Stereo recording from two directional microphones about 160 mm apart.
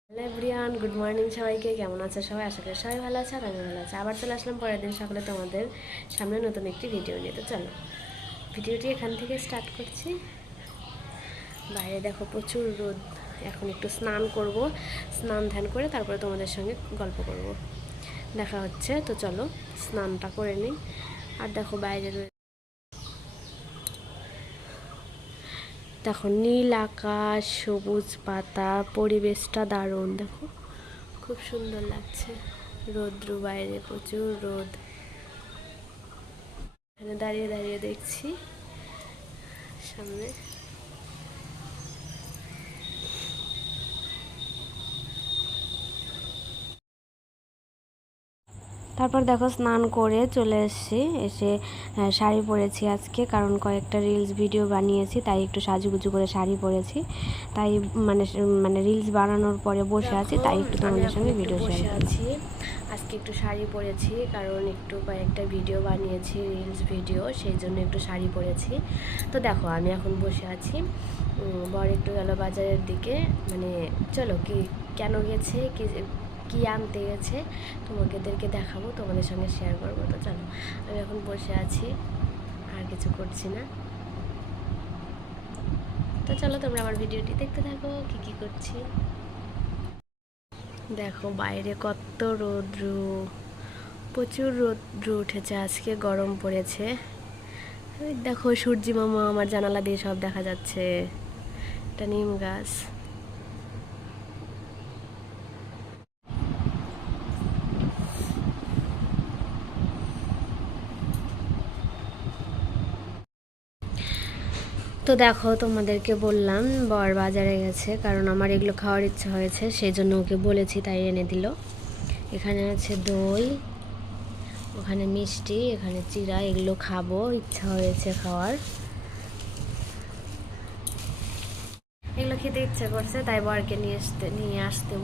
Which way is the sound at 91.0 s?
Centre (ahead or behind).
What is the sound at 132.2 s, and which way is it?
A woman's voice, 5° right (ahead or behind).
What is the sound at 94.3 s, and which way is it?
Speech, centre (ahead or behind).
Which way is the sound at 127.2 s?
10° right (ahead or behind).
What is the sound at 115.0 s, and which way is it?
A woman's voice, 10° right (ahead or behind).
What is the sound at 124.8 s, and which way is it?
Speech, centre (ahead or behind).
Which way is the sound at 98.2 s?
Centre (ahead or behind).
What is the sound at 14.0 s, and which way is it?
Speech, centre (ahead or behind).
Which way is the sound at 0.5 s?
5° right (ahead or behind).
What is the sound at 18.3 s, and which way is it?
Speech, centre (ahead or behind).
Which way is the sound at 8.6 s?
5° right (ahead or behind).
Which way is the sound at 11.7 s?
Centre (ahead or behind).